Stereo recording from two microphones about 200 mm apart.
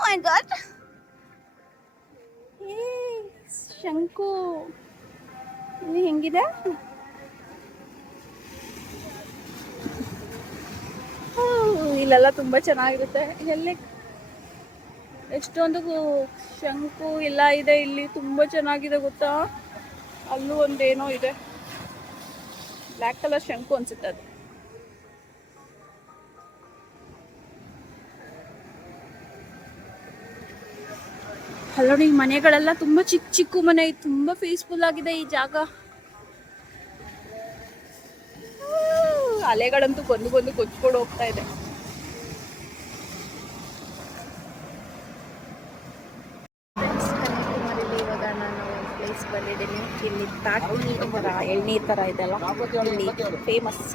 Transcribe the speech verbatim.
Oh my god. ಏ ಶಂಕು ಇದು ಹೆಂಗಿದೆ? ಇಲ್ಲೆಲ್ಲ ತುಂಬ ಚೆನ್ನಾಗಿರುತ್ತೆ. ಎಲ್ಲಿ ಎಷ್ಟೊಂದು ಶಂಕು ಎಲ್ಲ ಇದೆ ಇಲ್ಲಿ, ತುಂಬ ಚೆನ್ನಾಗಿದೆ ಗೊತ್ತಾ. ಅಲ್ಲೂ ಒಂದೇನೋ ಇದೆ, ಬ್ಲ್ಯಾಕ್ ಕಲರ್ ಶಂಕು ಅನ್ಸುತ್ತೆ ಅದು. ಅಲ್ಲೋಡಿ ಈ ಮನೆಗಳೆಲ್ಲ ತುಂಬ ಚಿಕ್ಕ ಚಿಕ್ಕ ಮನೆ, ತುಂಬ ಪೀಸ್ಫುಲ್ ಆಗಿದೆ ಈ ಜಾಗ. ಅಲೆಗಳಂತೂ ಬಂದು ಬಂದು ಕೊಚ್ಕೊಂಡು ಹೋಗ್ತಾ ಇದೆ. ಕನ್ಯಾಕುಮಾರಿಲಿ ಇವಾಗ ನಾನು ಪ್ಲೇಸ್ ಬಂದಿದ್ದೀನಿ. ಇಲ್ಲಿ ತಾಟಿ ಥರ ಎಳ್ನೀರು ಥರ ಇದೆಲ್ಲ ಇಲ್ಲಿ ಫೇಮಸ್.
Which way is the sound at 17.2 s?
5° right (ahead or behind).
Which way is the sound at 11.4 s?
10° right (ahead or behind).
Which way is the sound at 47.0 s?
Centre (ahead or behind).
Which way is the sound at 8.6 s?
35° left (ahead or behind).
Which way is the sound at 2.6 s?
10° right (ahead or behind).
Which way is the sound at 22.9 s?
Centre (ahead or behind).